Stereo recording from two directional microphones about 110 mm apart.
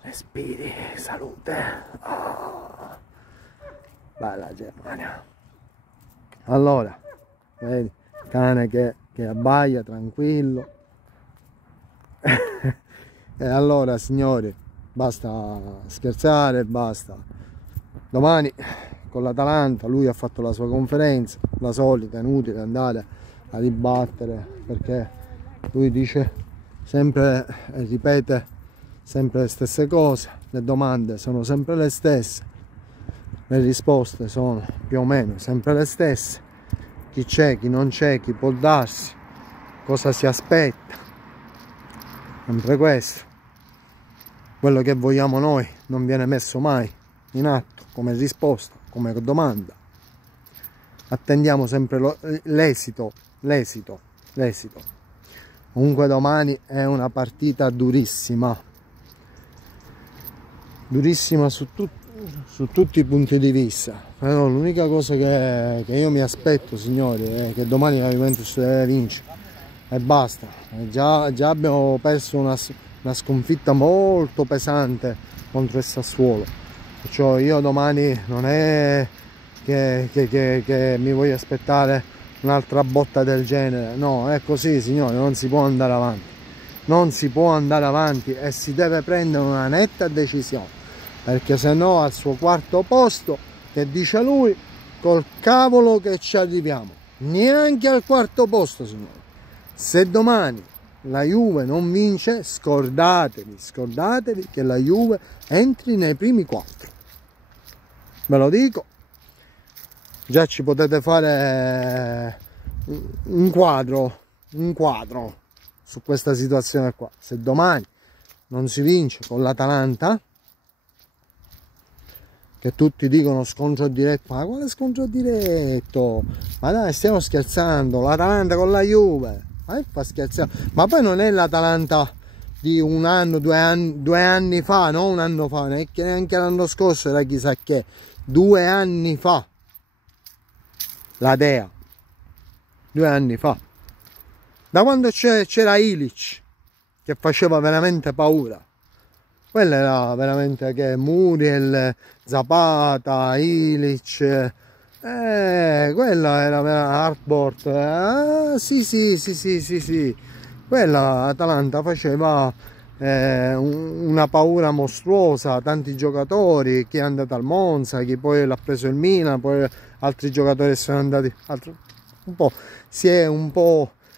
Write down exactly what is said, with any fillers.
Respiri, salute. Oh. Bella Germania. Allora, vedi, cane che, che abbaia tranquillo. E allora signori, basta scherzare, basta. Domani con l'Atalanta lui ha fatto la sua conferenza, la solita, è inutile andare a dibattere, perché lui dice sempre e ripete sempre le stesse cose, le domande sono sempre le stesse, le risposte sono più o meno sempre le stesse, chi c'è, chi non c'è, chi può darsi, cosa si aspetta, sempre questo. Quello che vogliamo noi non viene messo mai in atto come risposta, come domanda. Attendiamo sempre l'esito, l'esito, l'esito. Comunque domani è una partita durissima, durissima su, tut su tutti i punti di vista. Però l'unica cosa che, che io mi aspetto, signori, è che domani la Juventus deve vincere e basta. Già, già abbiamo perso una, una sconfitta molto pesante contro il Sassuolo, perciò io domani non è che, che, che, che mi voglio aspettare un'altra botta del genere, no, è così signori, non si può andare avanti, non si può andare avanti e si deve prendere una netta decisione, perché se no al suo quarto posto, che dice lui, col cavolo che ci arriviamo, neanche al quarto posto signori. Se domani la Juve non vince, scordatevi, scordatevi che la Juve entri nei primi quattro, ve lo dico. Già ci potete fare un quadro, un quadro su questa situazione qua. Se domani non si vince con l'Atalanta, che tutti dicono scontro diretto, ma quale scontro diretto? Ma dai, stiamo scherzando, l'Atalanta con la Juve, ma fa scherzare. Ma poi non è l'Atalanta di un anno, due anni, due anni fa, no un anno fa, neanche l'anno scorso era chissà che, due anni fa. La Dea, due anni fa, da quando c'era Ilic che faceva veramente paura, quella era veramente che Muriel, Zapata, Ilic, eh, quella era Hartford, eh, sì sì sì sì sì sì, quella Atalanta faceva eh, una paura mostruosa, tanti giocatori, chi è andato al Monza, chi poi l'ha preso il Milan, poi altri giocatori sono andati altro, un po', si è un po'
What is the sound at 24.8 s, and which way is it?
Speech, 25° left (ahead or behind).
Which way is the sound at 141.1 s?
25° left (ahead or behind).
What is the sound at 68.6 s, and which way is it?
Speech, 35° left (ahead or behind).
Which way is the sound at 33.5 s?
20° left (ahead or behind).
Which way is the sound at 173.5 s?
30° left (ahead or behind).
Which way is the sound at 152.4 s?
30° left (ahead or behind).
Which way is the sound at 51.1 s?
30° left (ahead or behind).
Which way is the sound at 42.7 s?
25° left (ahead or behind).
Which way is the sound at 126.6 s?
35° left (ahead or behind).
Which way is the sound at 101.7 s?
50° left (ahead or behind).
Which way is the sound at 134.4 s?
35° left (ahead or behind).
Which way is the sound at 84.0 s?
45° left (ahead or behind).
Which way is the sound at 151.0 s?
45° left (ahead or behind).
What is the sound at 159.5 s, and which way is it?
Speech, 20° left (ahead or behind).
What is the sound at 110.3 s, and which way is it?
Speech, 20° left (ahead or behind).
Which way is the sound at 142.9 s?
10° left (ahead or behind).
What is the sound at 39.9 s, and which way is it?
Speech, 15° left (ahead or behind).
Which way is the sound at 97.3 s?
40° left (ahead or behind).